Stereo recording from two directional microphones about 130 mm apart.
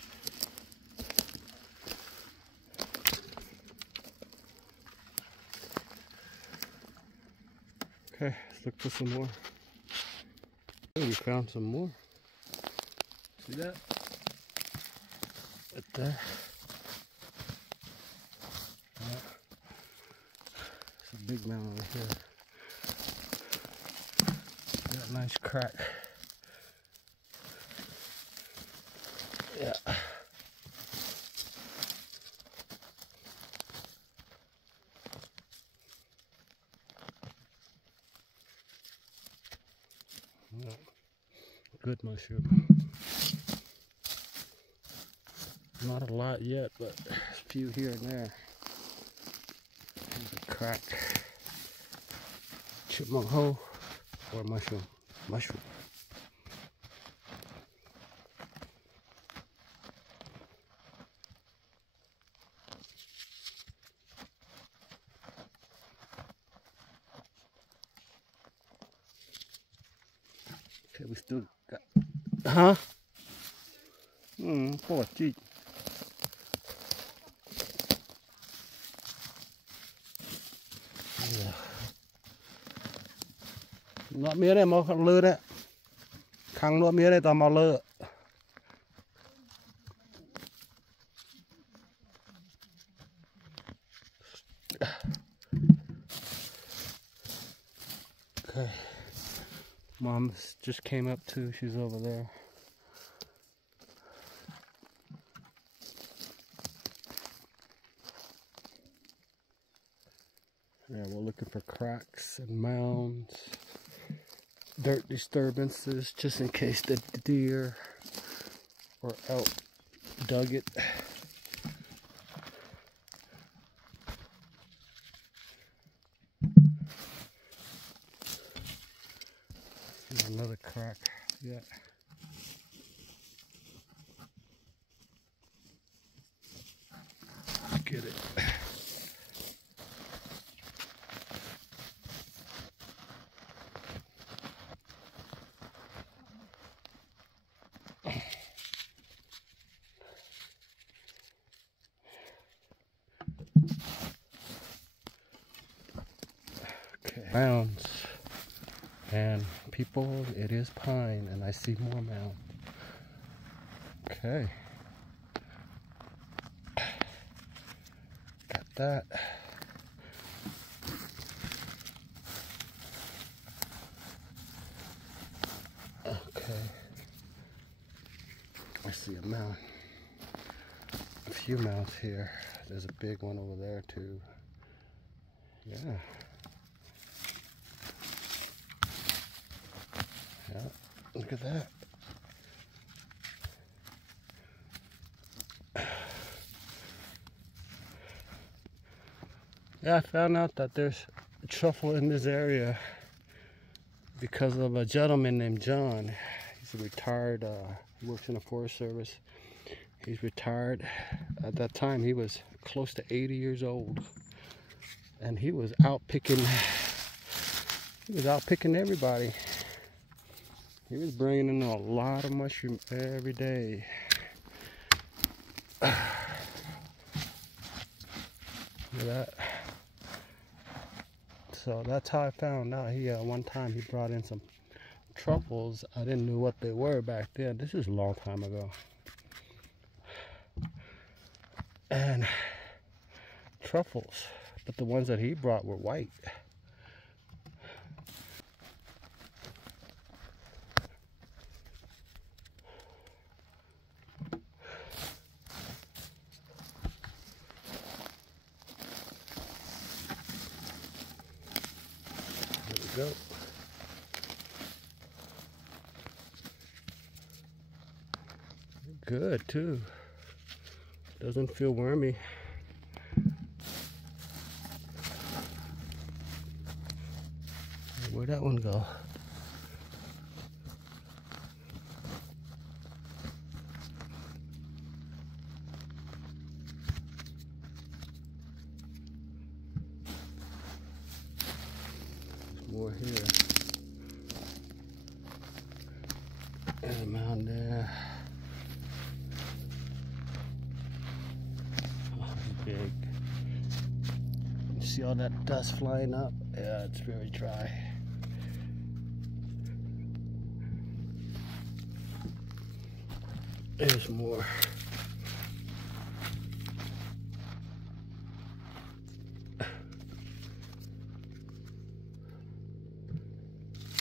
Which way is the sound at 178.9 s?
35° left (ahead or behind).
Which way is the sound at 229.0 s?
Centre (ahead or behind).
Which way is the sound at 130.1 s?
20° left (ahead or behind).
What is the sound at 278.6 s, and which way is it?
Speech, 15° left (ahead or behind).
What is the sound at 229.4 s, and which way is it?
Horse, 15° left (ahead or behind).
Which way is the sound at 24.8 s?
15° left (ahead or behind).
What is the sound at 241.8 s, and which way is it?
Sigh, 10° left (ahead or behind).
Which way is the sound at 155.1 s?
35° left (ahead or behind).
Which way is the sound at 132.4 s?
75° left (ahead or behind).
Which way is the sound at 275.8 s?
20° left (ahead or behind).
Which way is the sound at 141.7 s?
40° left (ahead or behind).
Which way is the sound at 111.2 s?
35° left (ahead or behind).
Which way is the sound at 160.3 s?
20° left (ahead or behind).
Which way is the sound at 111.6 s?
20° left (ahead or behind).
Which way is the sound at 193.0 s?
40° left (ahead or behind).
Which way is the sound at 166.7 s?
15° left (ahead or behind).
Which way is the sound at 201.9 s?
20° left (ahead or behind).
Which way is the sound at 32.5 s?
20° left (ahead or behind).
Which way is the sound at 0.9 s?
10° right (ahead or behind).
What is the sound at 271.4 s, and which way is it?
Speech, 20° left (ahead or behind).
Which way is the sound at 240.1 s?
5° left (ahead or behind).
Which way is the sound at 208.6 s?
15° left (ahead or behind).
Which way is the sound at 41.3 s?
30° left (ahead or behind).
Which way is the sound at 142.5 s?
5° left (ahead or behind).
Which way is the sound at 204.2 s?
5° left (ahead or behind).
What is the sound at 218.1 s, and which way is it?
Speech, 20° left (ahead or behind).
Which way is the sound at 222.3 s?
30° left (ahead or behind).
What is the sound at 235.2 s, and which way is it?
Speech, 5° right (ahead or behind).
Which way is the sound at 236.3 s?
15° left (ahead or behind).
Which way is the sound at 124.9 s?
45° left (ahead or behind).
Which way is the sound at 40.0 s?
25° left (ahead or behind).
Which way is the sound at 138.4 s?
25° left (ahead or behind).